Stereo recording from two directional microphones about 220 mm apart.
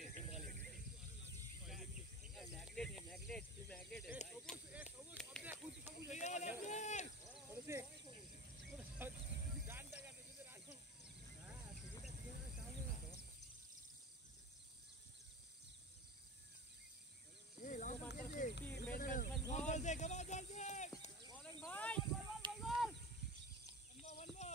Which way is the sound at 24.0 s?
30° left (ahead or behind).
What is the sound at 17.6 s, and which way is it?
Snake, 35° left (ahead or behind).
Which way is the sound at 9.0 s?
10° right (ahead or behind).